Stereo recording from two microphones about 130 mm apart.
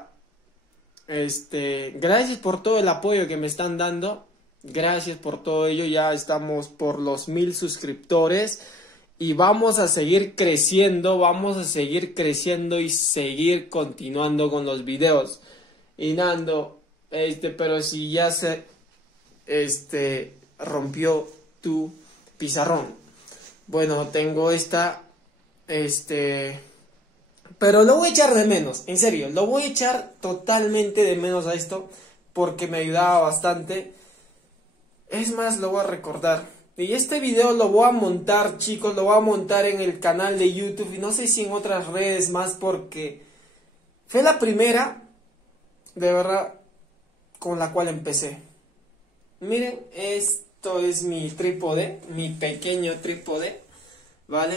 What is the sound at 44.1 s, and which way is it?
Speech, 20° left (ahead or behind).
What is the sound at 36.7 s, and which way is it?
Speech, 15° left (ahead or behind).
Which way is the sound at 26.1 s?
25° left (ahead or behind).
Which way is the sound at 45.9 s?
20° left (ahead or behind).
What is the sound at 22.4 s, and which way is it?
Speech, 35° left (ahead or behind).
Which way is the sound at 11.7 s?
45° left (ahead or behind).